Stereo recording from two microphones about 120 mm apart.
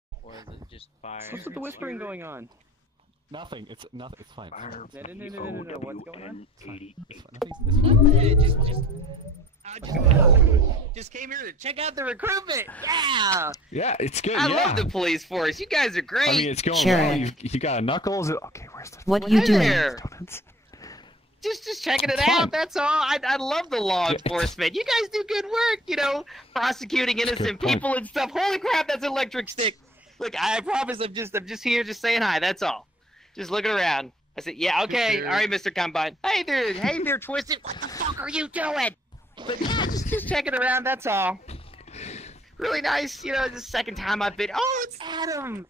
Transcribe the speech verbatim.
Or is it just fire? What's with the whispering going on? Nothing. It's nothing. It's fine. Fire. No, no, no, no, no, no. What's going on? It's fine. Just, just, I just, uh, just came here to check out the recruitment. Yeah. Yeah, it's good. I yeah. love the police force. You guys are great. I mean, it's going sure. well. You, you got a Knuckles. Okay, where's the? What are you doing? Donuts. Just, just checking it out. Fun. That's all. I, I love the law yeah, enforcement. You guys do good work. You know, prosecuting innocent people and stuff. Holy crap, that's an electric stick. Look, I promise, I'm just, I'm just here, just saying hi. That's all. Just looking around. I said, yeah, okay, all right, Mister Combine. Hey there, hey there, Twisted. What the fuck are you doing? But yeah, just, just checking around. That's all. Really nice, you know. The second time I've been. Oh, it's Adam.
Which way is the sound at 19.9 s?
25° left (ahead or behind).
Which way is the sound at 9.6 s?
65° right (ahead or behind).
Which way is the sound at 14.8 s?
5° left (ahead or behind).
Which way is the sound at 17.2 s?
70° left (ahead or behind).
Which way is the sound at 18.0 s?
25° left (ahead or behind).